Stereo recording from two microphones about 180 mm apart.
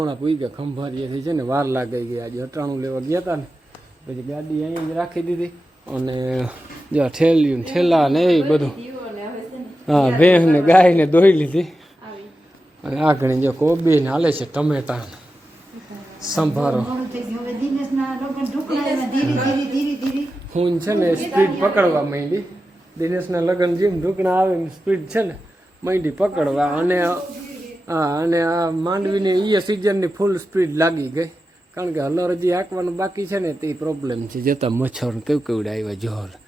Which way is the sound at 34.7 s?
5° right (ahead or behind).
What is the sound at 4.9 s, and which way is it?
Speech, centre (ahead or behind).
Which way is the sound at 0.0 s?
25° right (ahead or behind).